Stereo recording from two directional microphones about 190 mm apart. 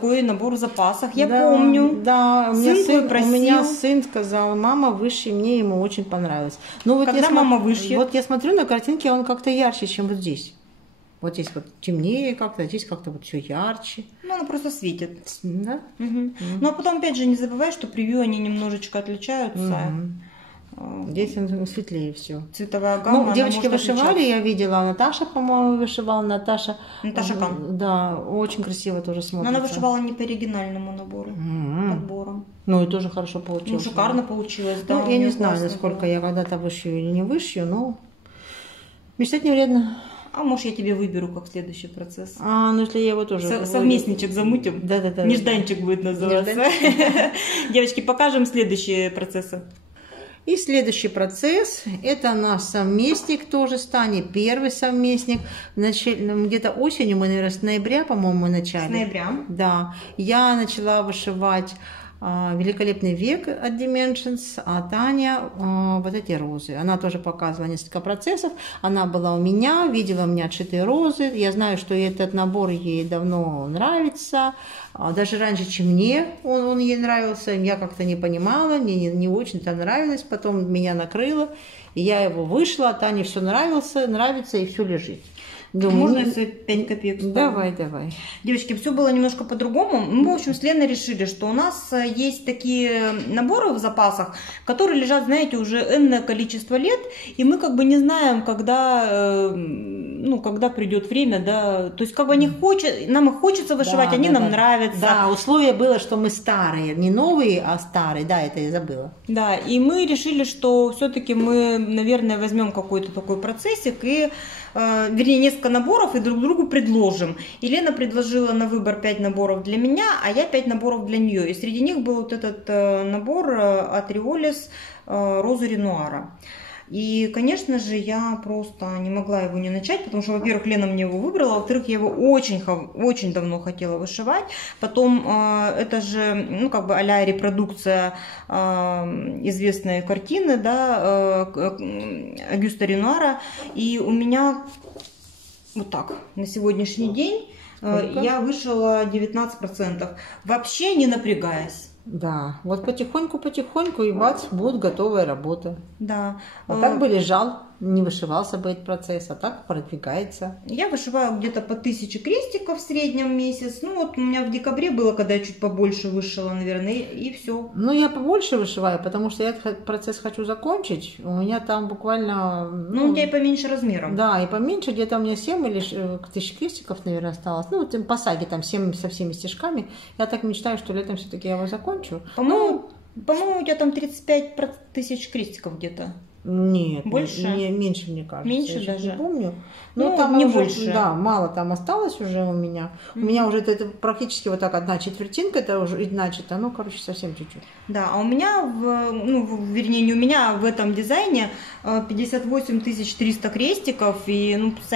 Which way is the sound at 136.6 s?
45° left (ahead or behind).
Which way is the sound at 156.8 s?
35° right (ahead or behind).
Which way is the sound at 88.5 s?
45° left (ahead or behind).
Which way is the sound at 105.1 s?
35° right (ahead or behind).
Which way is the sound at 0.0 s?
40° left (ahead or behind).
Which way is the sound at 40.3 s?
40° left (ahead or behind).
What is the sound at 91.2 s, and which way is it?
Speech, 50° left (ahead or behind).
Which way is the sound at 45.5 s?
40° left (ahead or behind).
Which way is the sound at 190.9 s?
30° right (ahead or behind).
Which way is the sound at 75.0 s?
50° right (ahead or behind).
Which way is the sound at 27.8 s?
35° right (ahead or behind).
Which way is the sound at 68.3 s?
40° right (ahead or behind).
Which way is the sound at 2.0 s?
35° right (ahead or behind).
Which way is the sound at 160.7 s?
45° left (ahead or behind).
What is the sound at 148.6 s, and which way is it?
Speech, 50° left (ahead or behind).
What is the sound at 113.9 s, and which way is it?
Speech, 45° left (ahead or behind).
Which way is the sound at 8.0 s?
40° right (ahead or behind).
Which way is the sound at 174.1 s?
30° right (ahead or behind).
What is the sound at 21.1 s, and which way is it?
Speech, 40° right (ahead or behind).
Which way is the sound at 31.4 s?
40° right (ahead or behind).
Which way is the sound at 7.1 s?
40° left (ahead or behind).